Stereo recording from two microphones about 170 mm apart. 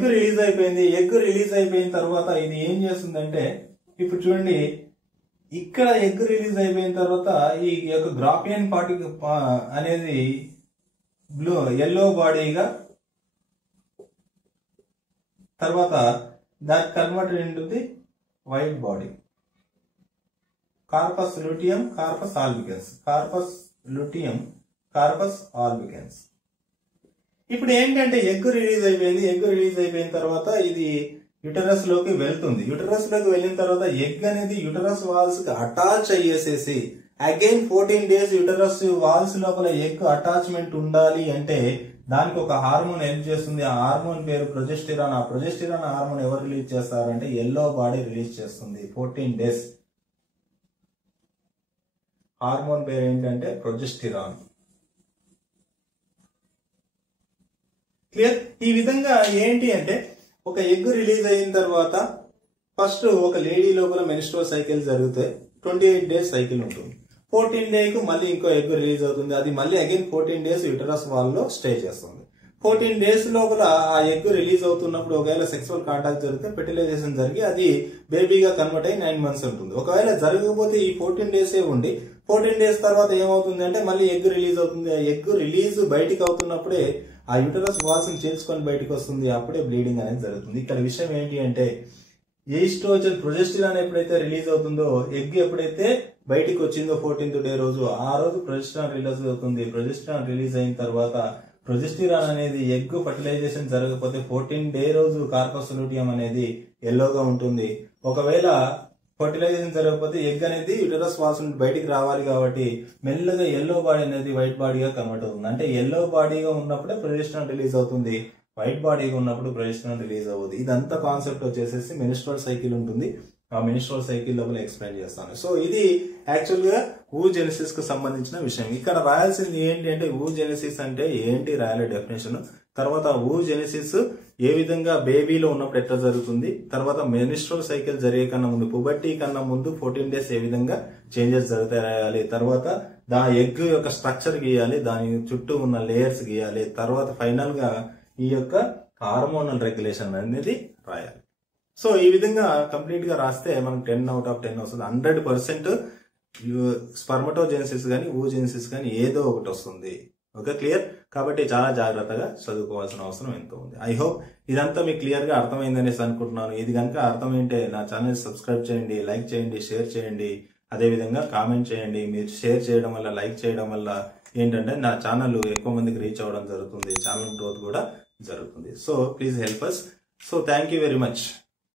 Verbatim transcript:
Release అయిపోయింది. Egg release అయిపోయిన తర్వాత ఇది ఏం చేస్తుందంటే, ఇప్పుడు చూడండి ఇక్కడ ఎగ్ రిలీజ్ అయిపోయిన తర్వాత ఈ యొక్క గ్రాఫియన్ పార్టికల్ అనేది బ్లూ ఎల్లో బాడీగా, తర్వాత that converted into white body. Corpus luteum, corpus ఆల్బికన్స్, corpus luteum, corpus ఆల్బికన్స్. ఇప్పుడు ఏంటంటే ఎగ్ రిలీజ్ అయిపోయింది. ఎగ్ రిలీజ్ అయిపోయిన తర్వాత ఇది యుటరస్ లోకి వెళ్తుంది. యుటరస్ లోకి వెళ్ళిన తర్వాత ఎగ్ అనేది యుటరస్ వాల్స్ కి attach అయ్యేసేసి again fourteen days uterus walls లోపల ఎగ్ అటాచ్మెంట్ ఉండాలి అంటే దానికి ఒక హార్మోన్ హెల్ప్ చేస్తుంది. ఆ హార్మోన్ పేరు ప్రొజెస్టెరాన్. ఆ ప్రొజెస్టెరాన్ హార్మోన్ ఎవరు రిలీజ్ చేస్తారంటే ఎల్లో బాడీ రిలీజ్ చేస్తుంది. ఫోర్టీన్ డేస్ హార్మోన్ పేరు ఏంటంటే ప్రొజెస్టెరాన్. క్లియర్? ఈ విధంగా ఏంటి అంటే ఒక ఎగ్ రిలీజ్ అయిన తర్వాత ఫస్ట్ ఒక లేడీ లోపల మెన్స్ట్రువల్ సైకిల్ జరుగుతాయి. ట్వంటీ ఎయిట్ డేస్ సైకిల్ ఉంటుంది. ఫోర్టీన్ డే కు మళ్ళీ ఇంకో ఎగ్ రిలీజ్ అవుతుంది. అది మళ్ళీ again fourteen days uterus wall లో స్టే చేస్తుంది. ఫోర్టీన్ డేస్ లోపల ఆ ఎగ్ రిలీజ్ అవుతున్నప్పుడు ఒకవేళ సెక్సువల్ కాంటాక్ట్ జరిగితే ఫెర్టిలైజేషన్ జరిగి అది బేబీగా కన్వర్ట్ అయ్యి నైన్ మంత్స్ ఉంటుంది. ఒకవేళ జరగకపోతే ఈ ఫోర్టీన్ డేస్ ఏ ఉండి ఫోర్టీన్ డేస్ తర్వాత ఏమవుతుంది అంటే మళ్ళీ ఎగ్ రిలీజ్ అవుతుంది. ఆ ఎగ్ రిలీజ్ బయటికి అవుతున్నప్పుడే ఆ యుటరస్ వాల్స్ ని చేర్చుకొని బయటకు వస్తుంది. అప్పుడే బ్లీడింగ్ అనేది జరుగుతుంది. ఇక్కడ విషయం ఏంటి అంటే ఈస్ట్రోజన్ ప్రొజెస్టెరాన్ ఎప్పుడైతే రిలీజ్ అవుతుందో, ఎగ్ ఎప్పుడైతే బయటికి వచ్చిందో ఫోర్టీన్త్ డే రోజు, ఆ రోజు ప్రొజెస్టెరాన్ రిలీజ్ అవుతుంది. ప్రొజెస్టెరాన్ రిలీజ్ అయిన తర్వాత ప్రొజెస్టెరాన్ అనేది ఎగ్ ఫర్టిలైజేషన్ జరగకపోతే ఫోర్టీన్ డే రోజు కార్పస్ లూటియం అనేది ఎల్లోగా ఉంటుంది. ఒకవేళ ఫర్టిలైజేషన్ జరగకపోతే ఎగ్ అనేది యుటరస్ వాల్స్ నుండి బయటికి రావాలి కాబట్టి మెల్లగా ఎల్లో బాడీ అనేది వైట్ బాడీగా కన్వర్ట్ అవుతుంది. అంటే ఎల్లో బాడీగా ఉన్నప్పుడే ప్రొజెస్టెరాన్ రిలీజ్ అవుతుంది, వైట్ బాడీగా ఉన్నప్పుడు ప్రొజెస్టెరాన్ రిలీజ్ అవ్వదు. ఇదంతా కాన్సెప్ట్ వచ్చేసేసి మెన్స్ట్రువల్ సైకిల్ ఉంటుంది. ఆ మెన్స్ట్రువల్ సైకిల్ లోపల ఎక్స్ప్లెయిన్ చేస్తాను. సో ఇది యాక్చువల్ గా oogenesis కు సంబంధించిన విషయం. ఇక్కడ రాయాల్సింది ఏంటి అంటే oogenesis అంటే ఏంటి రాయాలి డెఫినేషన్, తర్వాత oogenesis ఏ విధంగా బేబీలో ఉన్నప్పుడు ఎట్లా జరుగుతుంది, తర్వాత మెన్స్ట్రువల్ సైకిల్ జరిగే కన్నా ముందు పుబర్టీ కన్నా ముందు ఫోర్టీన్ డేస్ ఏ విధంగా చేంజెస్ జరుగుతాయి రాయాలి, తర్వాత దా ఎగ్ యొక్క స్ట్రక్చర్ గీయాలి, దాని చుట్టూ ఉన్న లేయర్స్ గీయాలి, తర్వాత ఫైనల్ గా ఈ యొక్క హార్మోనల్ రెగ్యులేషన్ అనేది రాయాలి. సో ఈ విధంగా కంప్లీట్ గా రాస్తే మనకు టెన్ అవుట్ ఆఫ్ టెన్ వస్తుంది. హండ్రెడ్ పర్సెంట్ స్పర్మటోజెనసిస్ కానీ oogenesis కానీ ఏదో ఒకటి వస్తుంది. Okay, clear? కాబట్టి చాలా జాగ్రత్తగా చదువుకోవాల్సిన అవసరం ఎంతో ఉంది. ఐ హోప్ ఇదంతా మీకు క్లియర్ గా అర్థమైందనేసి అనుకుంటున్నాను. ఇది కనుక అర్థమైంటే నా ఛానల్ సబ్స్క్రైబ్ చేయండి, లైక్ చేయండి, షేర్ చేయండి, అదేవిధంగా కామెంట్ చేయండి. మీరు షేర్ చేయడం వల్ల, లైక్ చేయడం వల్ల ఏంటంటే నా ఛానల్ ఎక్కువ మందికి రీచ్ అవ్వడం జరుగుతుంది, ఛానల్ గ్రోత్ కూడా జరుగుతుంది. So please help us. So thank you very much.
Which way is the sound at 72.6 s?
25° right (ahead or behind).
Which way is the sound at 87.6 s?
Centre (ahead or behind).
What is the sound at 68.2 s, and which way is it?
A man's voice, 30° right (ahead or behind).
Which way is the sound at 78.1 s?
25° right (ahead or behind).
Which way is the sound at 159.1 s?
Centre (ahead or behind).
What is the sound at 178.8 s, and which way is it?
A man's voice, 5° right (ahead or behind).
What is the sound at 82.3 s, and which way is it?
A man's voice, 25° right (ahead or behind).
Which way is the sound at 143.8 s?
10° left (ahead or behind).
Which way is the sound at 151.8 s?
5° left (ahead or behind).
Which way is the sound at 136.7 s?
Centre (ahead or behind).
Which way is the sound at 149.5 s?
20° left (ahead or behind).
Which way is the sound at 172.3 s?
Centre (ahead or behind).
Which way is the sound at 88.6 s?
25° right (ahead or behind).